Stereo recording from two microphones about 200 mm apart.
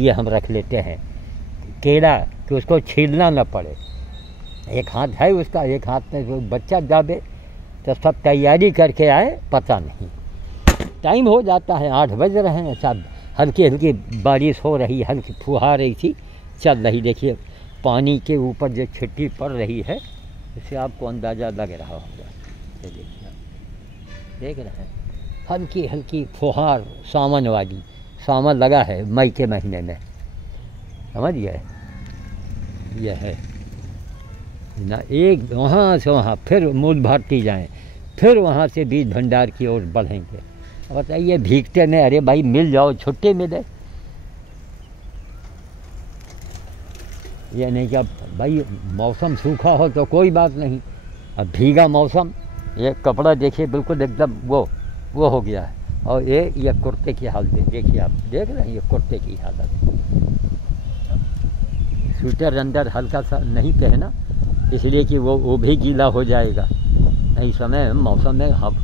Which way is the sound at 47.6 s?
45° right (ahead or behind).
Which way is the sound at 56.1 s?
25° right (ahead or behind).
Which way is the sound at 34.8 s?
60° right (ahead or behind).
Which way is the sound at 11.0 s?
30° right (ahead or behind).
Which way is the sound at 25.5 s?
25° right (ahead or behind).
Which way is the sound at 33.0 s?
30° right (ahead or behind).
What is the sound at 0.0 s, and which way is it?
Speech, 25° right (ahead or behind).